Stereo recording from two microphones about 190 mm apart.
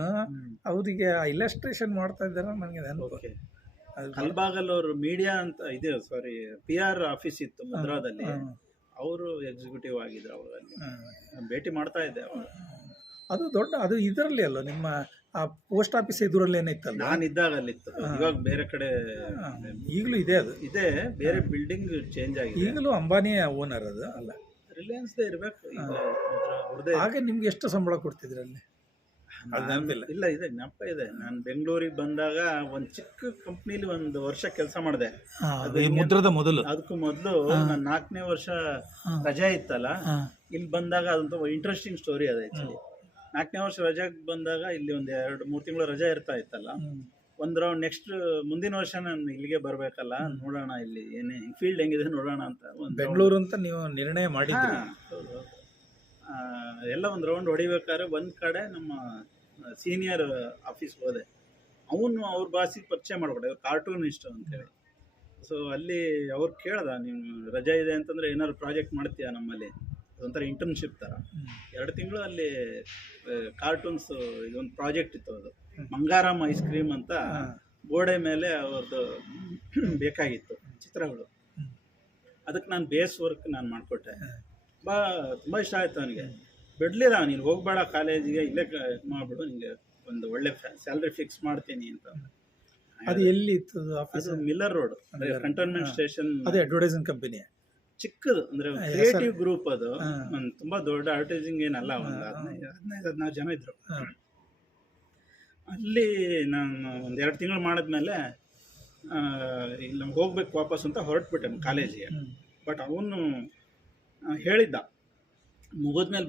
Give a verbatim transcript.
ಅವರಿಗೆ ಇಲಸ್ಟ್ರೇಷನ್ ಮಾಡ್ತಾ ಇದ್ದಾರೆ ನನಗೆ ನೆನಪು. ಕಲ್ಬಾಗಲ್ ಅವರು ಮೀಡಿಯಾ ಅಂತ ಇದೆ, ಸಾರಿ ಪಿ ಆರ್ ಆಫೀಸ್ ಇತ್ತು ಮುದ್ರಾದಲ್ಲಿ, ಅವರು ಎಕ್ಸಿಕ್ಯೂಟಿವ್ ಆಗಿದ್ರು. ಅವರಲ್ಲಿ ಭೇಟಿ ಮಾಡ್ತಾ ಇದ್ದೆ ಅವಾಗ. ಅದು ದೊಡ್ಡ ಅದು ಇದರಲ್ಲಿ ಅಲ್ಲ, ನಿಮ್ಮ ಆ ಪೋಸ್ಟ್ ಆಫೀಸ್ ಎದುರಲ್ಲಿ ಏನಿತ್ತಲ್ಲ, ನಾನು ಇದ್ದಾಗ ಅಲ್ಲಿತ್ತು. ಇವಾಗ ಬೇರೆ ಕಡೆ ಈಗಲೂ ಇದೆ, ಅದು ಇದೆ, ಬೇರೆ ಬಿಲ್ಡಿಂಗ್ ಚೇಂಜ್ ಆಗಿದೆ. ಈಗಲೂ ಅಂಬಾನಿ ಓನರ್ ಅದು ಅಲ್ಲ, ರಿಲಯನ್ಸ್ ಇರಬೇಕು. ಹಾಗೆ ನಿಮ್ಗೆ ಎಷ್ಟು ಸಂಬಳ ಕೊಡ್ತಿದ್ರು ಅಲ್ಲಿ? ಇಲ್ಲ, ಇದೆ ಜ್ಞಾಪಕ ಇದೆ. ನಾನು ಬೆಂಗಳೂರಿಗೆ ಬಂದಾಗ ಒಂದು ಚಿಕ್ಕ ಕಂಪ್ನಿಲಿ ಒಂದು ವರ್ಷ ಕೆಲಸ ಮಾಡಿದೆ. ಮುದ್ರದ ಮೊದಲು, ಅದಕ್ಕೂ ಮೊದಲು ನನ್ನ ನಾಲ್ಕನೇ ವರ್ಷ ರಜೆ ಇತ್ತಲ್ಲ, ಇಲ್ಲಿ ಬಂದಾಗ ಅದಂತೂ ಇಂಟ್ರೆಸ್ಟಿಂಗ್ ಸ್ಟೋರಿ ಅದ. ಆ್ಯಕ್ಚುಲಿ ನಾಲ್ಕನೇ ವರ್ಷ ರಜೆಗೆ ಬಂದಾಗ ಇಲ್ಲಿ ಒಂದು ಎರಡು ಮೂರು ತಿಂಗಳು ರಜೆ ಇರ್ತಾ ಇತ್ತಲ್ಲ, ಒಂದು ರೌಂಡ್ ನೆಕ್ಸ್ಟ್ ಮುಂದಿನ ವರ್ಷ ನಾನು ಇಲ್ಲಿಗೆ ಬರಬೇಕಲ್ಲ, ನೋಡೋಣ ಇಲ್ಲಿ ಏನೇ ಫೀಲ್ಡ್ ಹೆಂಗಿದೆ ನೋಡೋಣ ಅಂತ ಬೆಂಗಳೂರು ಅಂತ ನೀವು ನಿರ್ಣಯ ಮಾಡಿದ್ರಿ. ಎಲ್ಲ ಒಂದು ರೌಂಡ್ ಹೊಡಿಬೇಕಾದ್ರೆ ಒಂದು ಕಡೆ ನಮ್ಮ ಸೀನಿಯರ್ ಆಫೀಸ್ಗೆ ಹೋದೆ. ಅವನು ಅವ್ರ ಬಾಸಿಗೆ ಪರಿಚಯ ಮಾಡಿಕೊಟ್ಟೆ, ಅವ್ರು ಕಾರ್ಟೂನಿಸ್ಟ್ ಅಂತೇಳಿ. ಸೊ ಅಲ್ಲಿ ಅವ್ರು ಕೇಳ್ದ, ನೀವು ರಜೆ ಇದೆ ಅಂತಂದರೆ ಏನಾದ್ರು ಪ್ರಾಜೆಕ್ಟ್ ಮಾಡ್ತೀಯಾ ನಮ್ಮಲ್ಲಿ, ಒಂಥರ ಇಂಟರ್ನ್ಶಿಪ್ ಥರ. ಎರಡು ತಿಂಗಳು ಅಲ್ಲಿ ಕಾರ್ಟೂನ್ಸ್ ಇದೊಂದು ಪ್ರಾಜೆಕ್ಟ್ ಇತ್ತು, ಅದು ಮಂಗಾರಾಮ್ ಐಸ್ ಕ್ರೀಮ್ ಅಂತ. ಗೋಡೆ ಮೇಲೆ ಅವ್ರದ್ದು ಬೇಕಾಗಿತ್ತು ಚಿತ್ರಗಳು, ಅದಕ್ಕೆ ನಾನು ಬೇಸ್ ವರ್ಕ್ ನಾನು ಮಾಡಿಕೊಟ್ಟೆ. ಬಾ ತುಂಬ ಇಷ್ಟ ಆಯಿತು ಅವನಿಗೆ. ಬಿಡಲಿಲ್ಲ, ನೀನು ಹೋಗಬೇಡ ಕಾಲೇಜಿಗೆ, ಇಲ್ಲೇ ಮಾಡಿಬಿಡು, ನಿಮಗೆ ಒಂದು ಒಳ್ಳೆ ಸ್ಯಾಲ್ರಿ ಫಿಕ್ಸ್ ಮಾಡ್ತೀನಿ ಅಂತ. ಅದು ಎಲ್ಲಿ ಇತ್ತು ಅದು? ಮಿಲ್ಲರ್ ರೋಡ್, ಅಂದರೆ ಕಂಟೋನ್ಮೆಂಟ್ ಸ್ಟೇಷನ್. ಅದೇ ಅಡ್ವರ್ಟೈಸಿಂಗ್ ಕಂಪನಿ, ಚಿಕ್ಕದು, ಅಂದರೆ ಕ್ರಿಯೇಟಿವ್ ಗ್ರೂಪ್. ಅದು ತುಂಬ ದೊಡ್ಡ ಅಡ್ವರ್ಟೈಸಿಂಗ್ ಏನಲ್ಲ, ಒಂದು ಹದಿನೈದು ಹದಿನೈದು ಹದಿನಾರು ಜನ ಇದ್ದರು. ಅಲ್ಲಿ ನಾನು ಒಂದು ಎರಡು ತಿಂಗಳು ಮಾಡಿದ್ಮೇಲೆ ಇಲ್ಲಿ ನಮ್ಗೆ ಹೋಗ್ಬೇಕು ವಾಪಸ್ ಅಂತ ಹೊರಟ್ಬಿಟ್ಟೆ ಕಾಲೇಜಿಗೆ. ಬಟ್ ಅವನು ಹೇಳಿದ್ದ, ಮುಗಿದ್ಮೇಲೆ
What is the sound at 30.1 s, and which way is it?
Speech, 10° right (ahead or behind).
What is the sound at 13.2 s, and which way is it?
A man's voice, 15° right (ahead or behind).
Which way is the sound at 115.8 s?
10° right (ahead or behind).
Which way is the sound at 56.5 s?
10° right (ahead or behind).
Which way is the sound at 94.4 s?
5° right (ahead or behind).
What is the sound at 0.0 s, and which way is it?
A man's voice, 15° right (ahead or behind).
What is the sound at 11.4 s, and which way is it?
A man's voice, 10° right (ahead or behind).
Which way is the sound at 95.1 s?
20° right (ahead or behind).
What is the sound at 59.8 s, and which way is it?
A man's voice, 10° right (ahead or behind).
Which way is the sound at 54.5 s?
10° right (ahead or behind).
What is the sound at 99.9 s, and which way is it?
A man's voice, 20° right (ahead or behind).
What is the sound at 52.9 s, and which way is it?
A man's voice, 20° right (ahead or behind).